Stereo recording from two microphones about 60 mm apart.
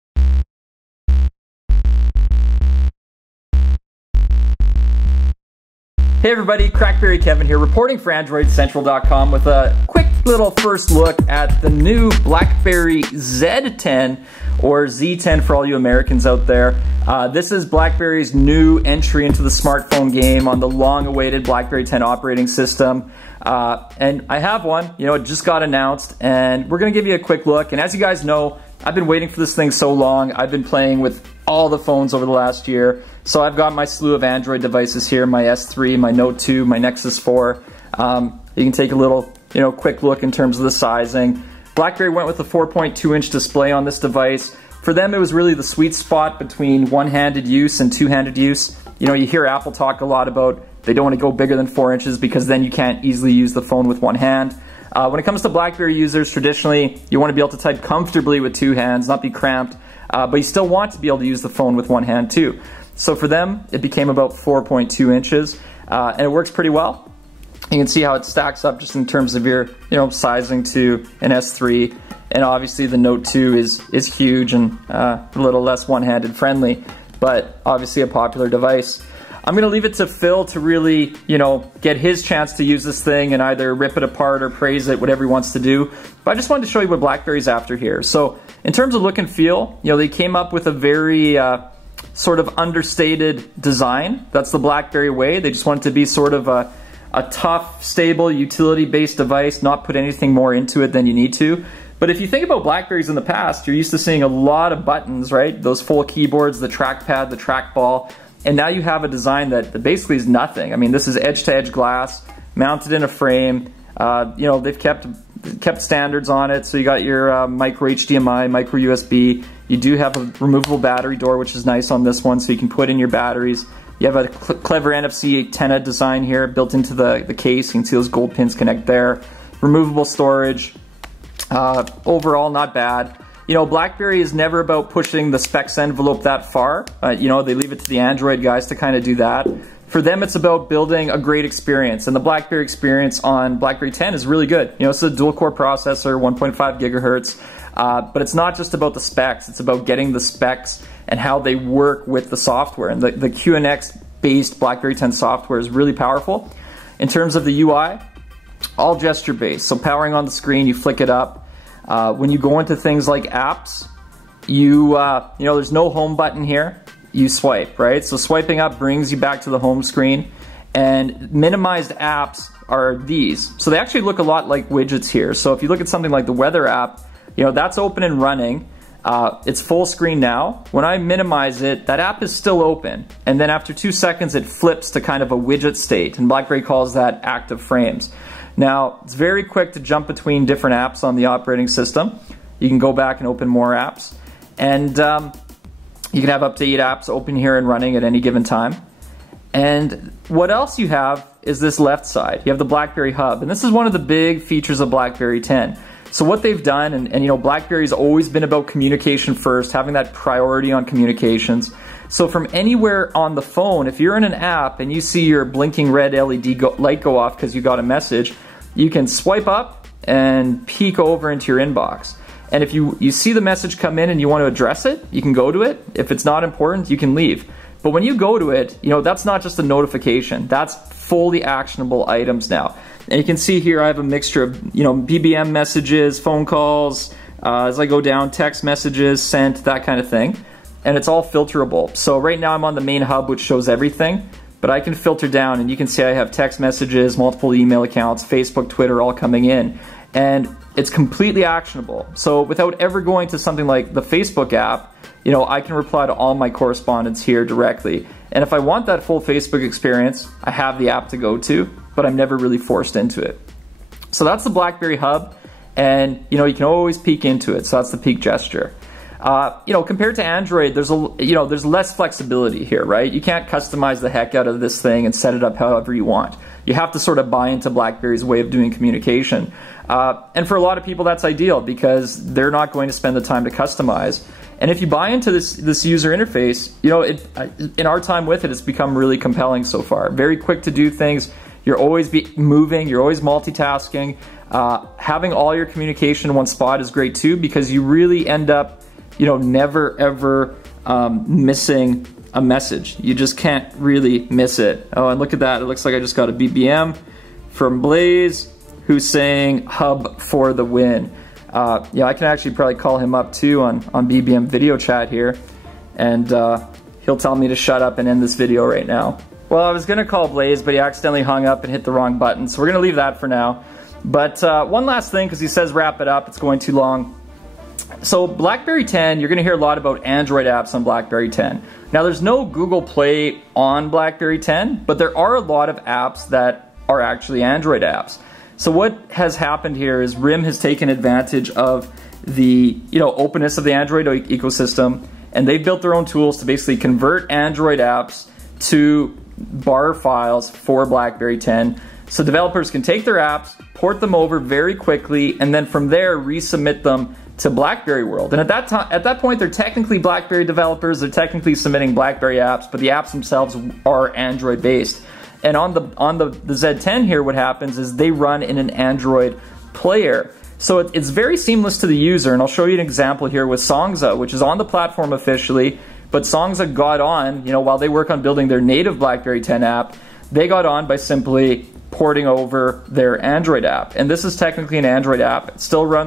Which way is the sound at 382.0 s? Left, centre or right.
Left.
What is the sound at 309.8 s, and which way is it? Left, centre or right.
Speech, left.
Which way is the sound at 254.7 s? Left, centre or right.
Left.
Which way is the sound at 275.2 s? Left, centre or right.
Left.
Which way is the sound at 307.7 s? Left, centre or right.
Left.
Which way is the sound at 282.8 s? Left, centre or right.
Left.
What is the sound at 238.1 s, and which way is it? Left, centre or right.
Speech, left.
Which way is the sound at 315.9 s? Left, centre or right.
Left.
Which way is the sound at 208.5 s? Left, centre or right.
Left.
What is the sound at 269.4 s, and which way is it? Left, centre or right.
Speech, left.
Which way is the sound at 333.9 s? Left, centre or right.
Left.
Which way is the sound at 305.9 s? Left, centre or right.
Left.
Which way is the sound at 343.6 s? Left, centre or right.
Left.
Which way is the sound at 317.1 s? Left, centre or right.
Left.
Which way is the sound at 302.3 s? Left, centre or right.
Left.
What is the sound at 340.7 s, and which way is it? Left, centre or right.
Speech, left.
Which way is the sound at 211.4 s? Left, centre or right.
Left.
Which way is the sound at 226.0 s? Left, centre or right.
Left.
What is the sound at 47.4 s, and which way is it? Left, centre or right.
Speech, left.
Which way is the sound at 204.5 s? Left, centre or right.
Left.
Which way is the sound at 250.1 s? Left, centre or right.
Left.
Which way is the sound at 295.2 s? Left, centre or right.
Left.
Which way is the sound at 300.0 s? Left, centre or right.
Left.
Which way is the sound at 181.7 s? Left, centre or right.
Left.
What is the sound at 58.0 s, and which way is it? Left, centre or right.
Speech, left.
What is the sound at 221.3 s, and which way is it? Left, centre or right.
Speech, left.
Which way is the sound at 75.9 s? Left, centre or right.
Left.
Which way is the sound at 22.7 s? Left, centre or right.
Left.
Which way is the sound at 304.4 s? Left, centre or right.
Left.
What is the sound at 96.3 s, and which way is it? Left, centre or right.
Speech, left.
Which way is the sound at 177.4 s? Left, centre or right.
Left.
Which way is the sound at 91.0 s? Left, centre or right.
Left.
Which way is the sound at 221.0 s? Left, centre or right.
Left.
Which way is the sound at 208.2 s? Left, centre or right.
Left.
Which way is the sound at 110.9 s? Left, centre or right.
Left.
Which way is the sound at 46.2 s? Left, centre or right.
Centre.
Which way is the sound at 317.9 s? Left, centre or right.
Left.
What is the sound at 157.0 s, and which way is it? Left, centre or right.
Speech, left.